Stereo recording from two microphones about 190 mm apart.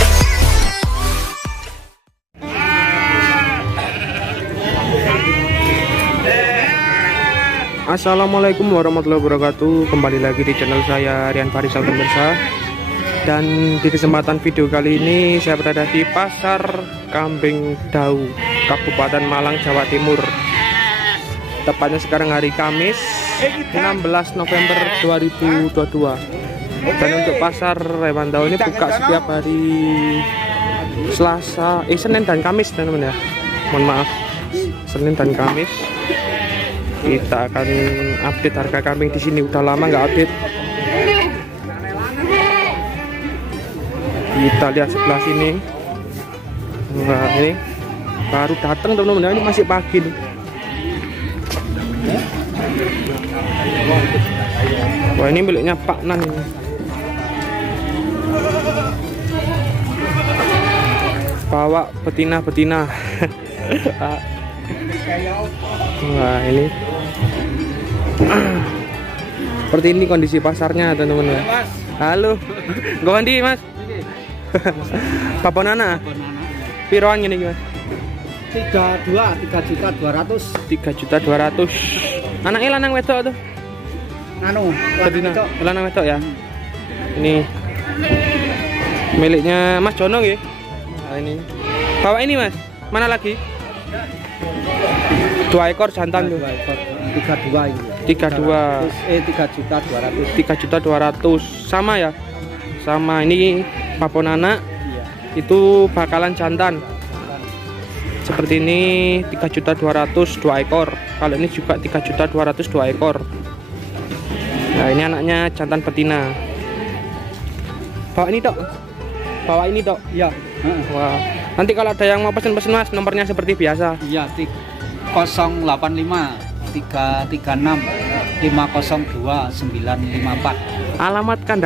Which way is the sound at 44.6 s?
15° left (ahead or behind).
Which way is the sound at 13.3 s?
15° left (ahead or behind).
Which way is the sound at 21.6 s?
15° left (ahead or behind).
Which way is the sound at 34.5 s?
15° left (ahead or behind).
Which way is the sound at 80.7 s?
5° left (ahead or behind).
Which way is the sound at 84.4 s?
50° right (ahead or behind).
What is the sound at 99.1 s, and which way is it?
Speech, 50° right (ahead or behind).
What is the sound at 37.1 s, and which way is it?
Speech, 10° left (ahead or behind).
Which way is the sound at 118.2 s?
10° right (ahead or behind).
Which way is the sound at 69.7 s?
20° left (ahead or behind).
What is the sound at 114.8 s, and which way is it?
Speech, centre (ahead or behind).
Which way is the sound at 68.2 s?
10° left (ahead or behind).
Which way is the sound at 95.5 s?
5° right (ahead or behind).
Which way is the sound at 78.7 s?
40° right (ahead or behind).